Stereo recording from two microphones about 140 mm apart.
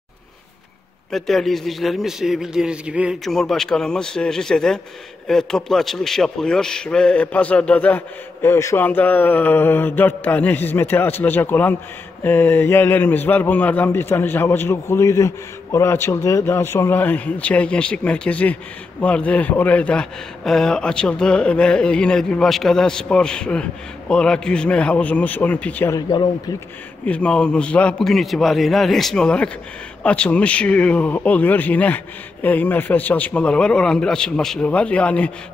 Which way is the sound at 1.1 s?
Centre (ahead or behind).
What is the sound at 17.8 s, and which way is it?
A man's voice, 5° left (ahead or behind).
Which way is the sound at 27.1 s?
10° left (ahead or behind).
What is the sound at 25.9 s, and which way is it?
A man's voice, 30° left (ahead or behind).